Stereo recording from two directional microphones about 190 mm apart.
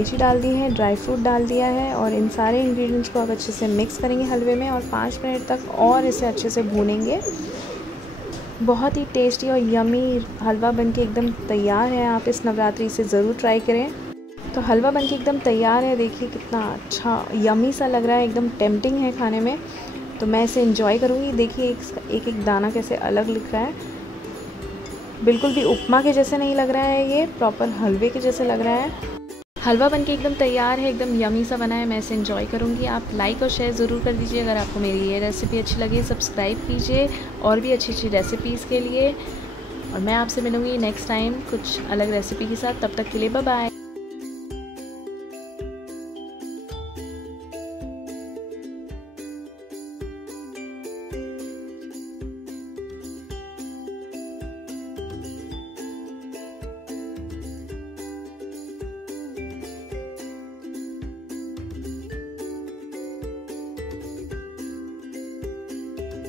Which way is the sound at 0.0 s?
15° left (ahead or behind).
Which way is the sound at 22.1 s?
15° left (ahead or behind).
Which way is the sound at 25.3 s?
15° left (ahead or behind).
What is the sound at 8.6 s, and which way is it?
Speech, 10° left (ahead or behind).